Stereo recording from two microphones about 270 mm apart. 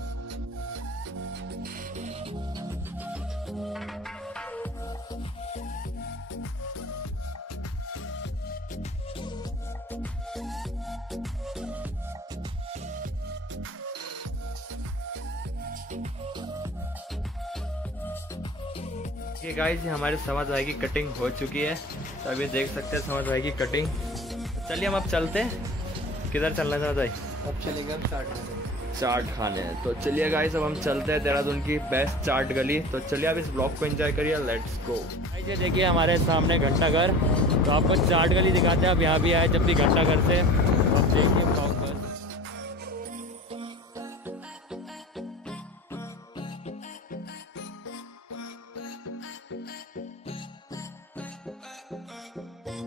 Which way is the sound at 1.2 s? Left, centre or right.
Right.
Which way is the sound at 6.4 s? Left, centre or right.
Left.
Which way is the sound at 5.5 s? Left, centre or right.
Left.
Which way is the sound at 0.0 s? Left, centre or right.
Right.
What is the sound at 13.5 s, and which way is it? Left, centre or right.
Music, right.